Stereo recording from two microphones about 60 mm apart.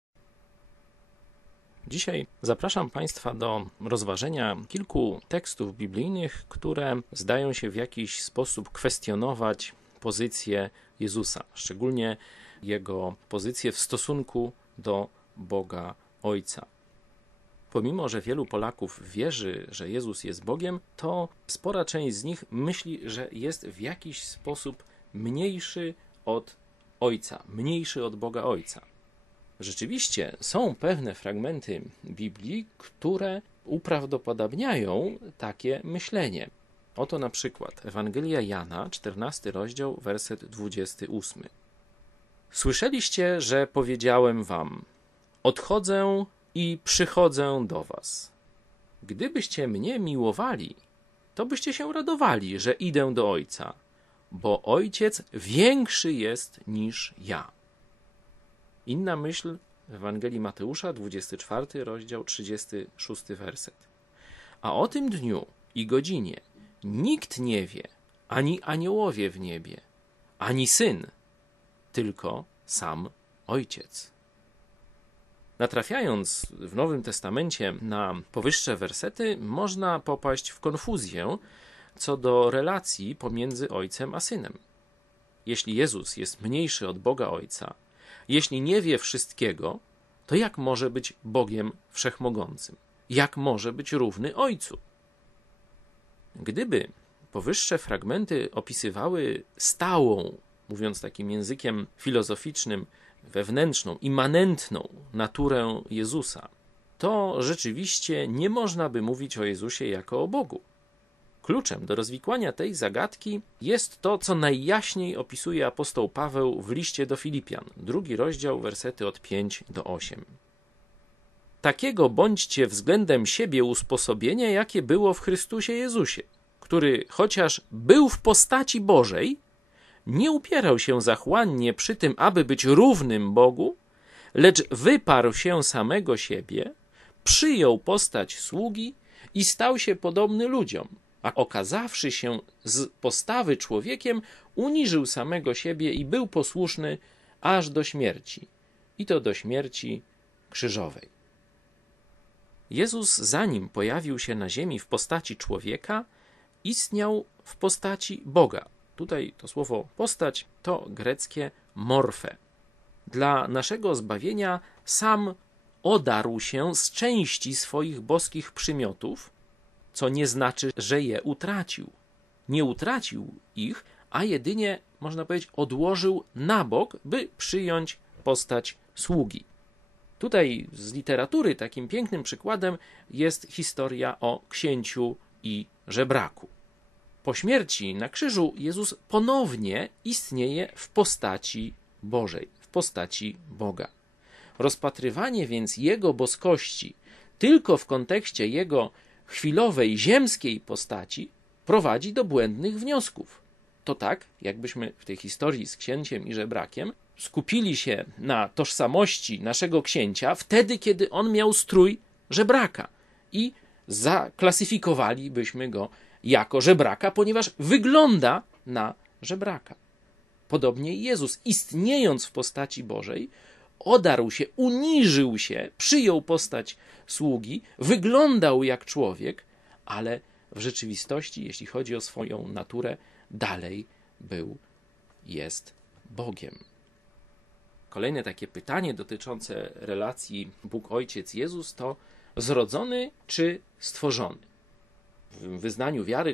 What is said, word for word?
Dzisiaj zapraszam Państwa do rozważenia kilku tekstów biblijnych, które zdają się w jakiś sposób kwestionować pozycję Jezusa, szczególnie Jego pozycję w stosunku do Boga Ojca. Pomimo że wielu Polaków wierzy, że Jezus jest Bogiem, to spora część z nich myśli, że jest w jakiś sposób mniejszy od Ojca, mniejszy od Boga Ojca. Rzeczywiście są pewne fragmenty Biblii, które uprawdopodobniają takie myślenie. Oto na przykład Ewangelia Jana, czternasty rozdział, werset dwudziesty ósmy. Słyszeliście, że powiedziałem wam, odchodzę i przychodzę do was. Gdybyście mnie miłowali, to byście się radowali, że idę do Ojca, bo Ojciec większy jest niż ja. Inna myśl w Ewangelii Mateusza, dwudziesty czwarty rozdział, trzydziesty szósty werset. A o tym dniu i godzinie nikt nie wie, ani aniołowie w niebie, ani Syn, tylko sam Ojciec. Natrafiając w Nowym Testamencie na powyższe wersety, można popaść w konfuzję co do relacji pomiędzy Ojcem a Synem. Jeśli Jezus jest mniejszy od Boga Ojca, jeśli nie wie wszystkiego, to jak może być Bogiem Wszechmogącym? Jak może być równy Ojcu? Gdyby powyższe fragmenty opisywały stałą, mówiąc takim językiem filozoficznym, wewnętrzną, immanentną naturę Jezusa, to rzeczywiście nie można by mówić o Jezusie jako o Bogu. Kluczem do rozwikłania tej zagadki jest to, co najjaśniej opisuje apostoł Paweł w liście do Filipian, drugi rozdział, wersety od pięć do ośmiu. Takiego bądźcie względem siebie usposobienia, jakie było w Chrystusie Jezusie, który chociaż był w postaci Bożej, nie upierał się zachłannie przy tym, aby być równym Bogu, lecz wyparł się samego siebie, przyjął postać sługi i stał się podobny ludziom, a okazawszy się z postawy człowiekiem, uniżył samego siebie i był posłuszny aż do śmierci, i to do śmierci krzyżowej. Jezus, zanim pojawił się na ziemi w postaci człowieka, istniał w postaci Boga. Tutaj to słowo postać to greckie morfe. Dla naszego zbawienia sam odarł się z części swoich boskich przymiotów, co nie znaczy, że je utracił. Nie utracił ich, a jedynie, można powiedzieć, odłożył na bok, by przyjąć postać sługi. Tutaj z literatury takim pięknym przykładem jest historia o księciu i żebraku. Po śmierci na krzyżu Jezus ponownie istnieje w postaci Bożej, w postaci Boga. Rozpatrywanie więc Jego boskości tylko w kontekście Jego chwilowej, ziemskiej postaci prowadzi do błędnych wniosków. To tak, jakbyśmy w tej historii z księciem i żebrakiem skupili się na tożsamości naszego księcia wtedy, kiedy on miał strój żebraka i zaklasyfikowalibyśmy go jako żebraka, ponieważ wygląda na żebraka. Podobnie Jezus, istniejąc w postaci Bożej, odarł się, uniżył się, przyjął postać sługi, wyglądał jak człowiek, ale w rzeczywistości, jeśli chodzi o swoją naturę, dalej był, jest Bogiem. Kolejne takie pytanie dotyczące relacji Bóg Ojciec Jezus to zrodzony czy stworzony? W wyznaniu wiary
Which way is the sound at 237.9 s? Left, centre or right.
Centre.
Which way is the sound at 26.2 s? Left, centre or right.
Right.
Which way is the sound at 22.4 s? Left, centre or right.
Centre.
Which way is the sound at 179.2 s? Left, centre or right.
Centre.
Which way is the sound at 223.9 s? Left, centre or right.
Centre.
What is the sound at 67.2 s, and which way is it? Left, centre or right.
Speech, centre.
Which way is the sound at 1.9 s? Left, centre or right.
Centre.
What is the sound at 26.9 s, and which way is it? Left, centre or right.
Speech, centre.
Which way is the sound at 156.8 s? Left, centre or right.
Centre.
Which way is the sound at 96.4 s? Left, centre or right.
Centre.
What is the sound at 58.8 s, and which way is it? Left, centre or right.
Speech, centre.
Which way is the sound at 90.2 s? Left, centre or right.
Centre.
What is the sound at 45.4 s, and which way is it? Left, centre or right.
Speech, centre.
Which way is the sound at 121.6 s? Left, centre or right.
Centre.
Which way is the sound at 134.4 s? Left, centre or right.
Centre.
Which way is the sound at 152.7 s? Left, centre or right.
Centre.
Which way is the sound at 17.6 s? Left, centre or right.
Centre.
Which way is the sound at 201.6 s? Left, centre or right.
Centre.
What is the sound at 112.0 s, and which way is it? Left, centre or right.
Speech, centre.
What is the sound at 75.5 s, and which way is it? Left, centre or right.
Speech, centre.